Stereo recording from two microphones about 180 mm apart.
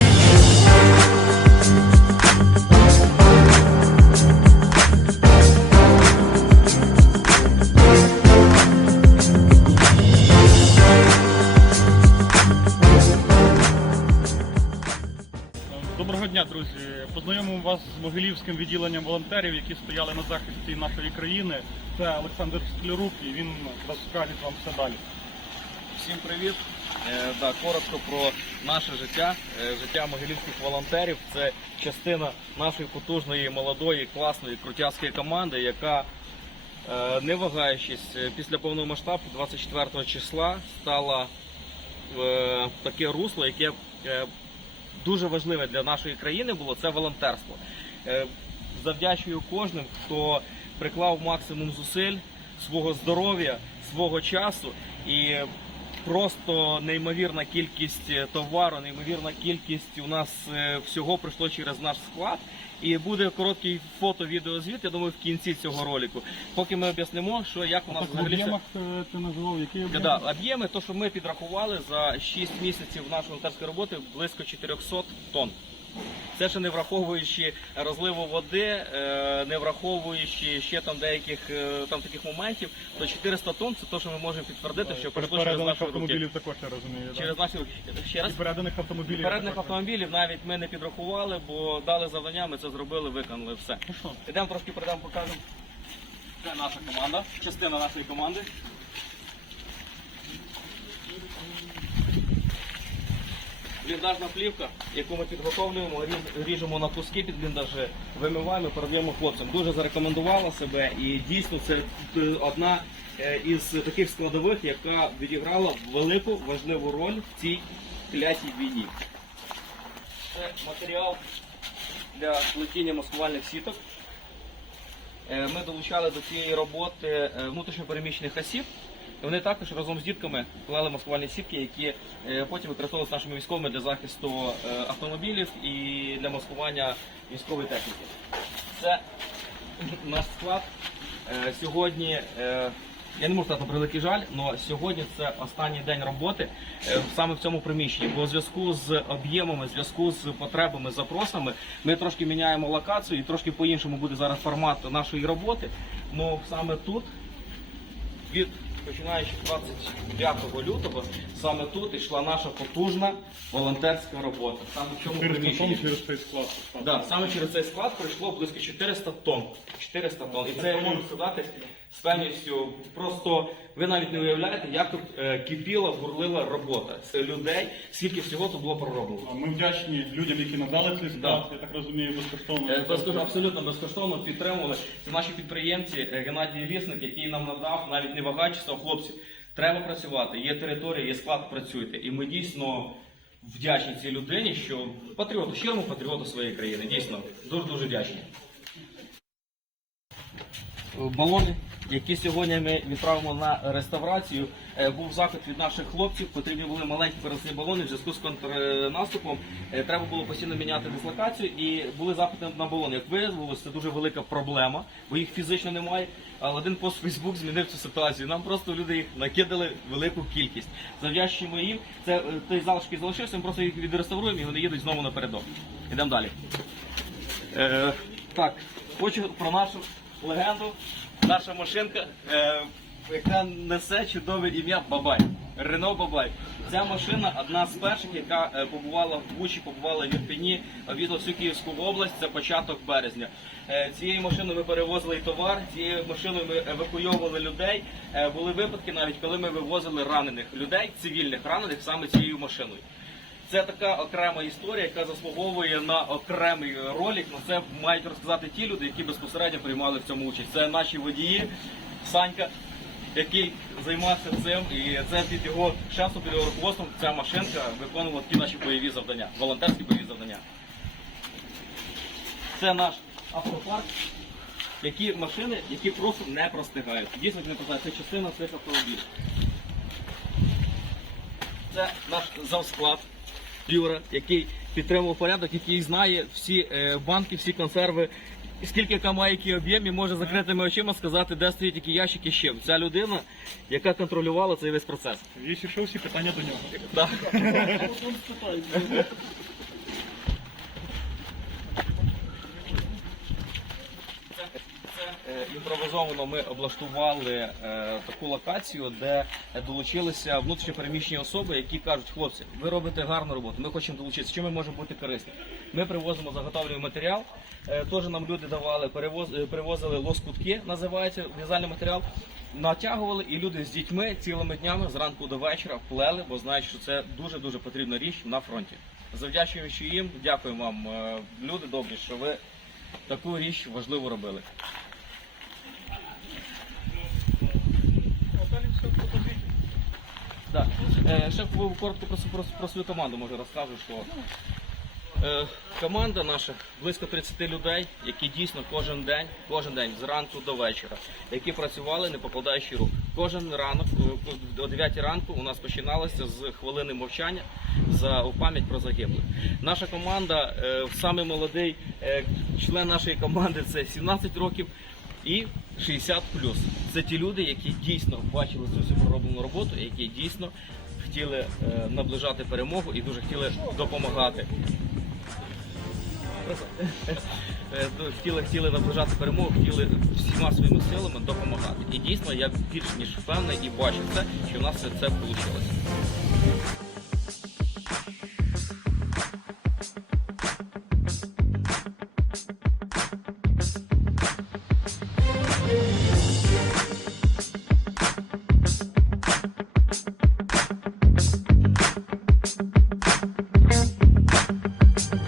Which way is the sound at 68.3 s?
25° left (ahead or behind).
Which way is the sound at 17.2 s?
5° left (ahead or behind).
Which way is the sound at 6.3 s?
Centre (ahead or behind).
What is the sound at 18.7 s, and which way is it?
Speech, 10° left (ahead or behind).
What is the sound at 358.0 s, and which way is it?
Speech, 5° right (ahead or behind).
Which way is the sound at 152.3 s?
15° right (ahead or behind).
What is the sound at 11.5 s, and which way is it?
Music, centre (ahead or behind).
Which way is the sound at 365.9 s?
5° right (ahead or behind).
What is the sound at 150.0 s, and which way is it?
A man's voice, centre (ahead or behind).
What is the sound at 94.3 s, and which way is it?
A man's voice, 10° right (ahead or behind).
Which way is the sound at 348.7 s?
5° left (ahead or behind).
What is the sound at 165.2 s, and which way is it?
A man's voice, 60° right (ahead or behind).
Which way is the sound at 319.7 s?
10° right (ahead or behind).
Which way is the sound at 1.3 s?
Centre (ahead or behind).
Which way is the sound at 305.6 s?
Centre (ahead or behind).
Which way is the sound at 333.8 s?
25° right (ahead or behind).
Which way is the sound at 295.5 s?
70° right (ahead or behind).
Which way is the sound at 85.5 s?
5° right (ahead or behind).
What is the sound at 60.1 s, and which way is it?
Speech, centre (ahead or behind).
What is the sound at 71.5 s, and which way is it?
A man's voice, 15° right (ahead or behind).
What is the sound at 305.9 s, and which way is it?
A man's voice, 10° right (ahead or behind).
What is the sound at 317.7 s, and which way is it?
Speech, 20° right (ahead or behind).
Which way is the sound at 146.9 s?
Centre (ahead or behind).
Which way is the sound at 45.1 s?
15° right (ahead or behind).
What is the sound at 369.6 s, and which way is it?
Speech, 5° right (ahead or behind).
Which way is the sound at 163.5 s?
20° right (ahead or behind).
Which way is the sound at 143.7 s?
Centre (ahead or behind).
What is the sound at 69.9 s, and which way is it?
Speech, 5° left (ahead or behind).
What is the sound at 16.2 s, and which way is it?
Music, 5° left (ahead or behind).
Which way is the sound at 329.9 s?
15° right (ahead or behind).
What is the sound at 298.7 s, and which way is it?
Speech, centre (ahead or behind).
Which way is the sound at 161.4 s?
5° right (ahead or behind).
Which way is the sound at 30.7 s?
10° right (ahead or behind).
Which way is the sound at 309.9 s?
15° right (ahead or behind).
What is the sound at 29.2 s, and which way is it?
Speech, centre (ahead or behind).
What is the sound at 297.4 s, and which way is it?
Speech, 50° right (ahead or behind).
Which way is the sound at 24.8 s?
15° left (ahead or behind).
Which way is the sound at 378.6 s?
5° right (ahead or behind).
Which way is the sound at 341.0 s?
5° left (ahead or behind).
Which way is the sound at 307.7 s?
15° right (ahead or behind).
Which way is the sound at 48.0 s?
5° right (ahead or behind).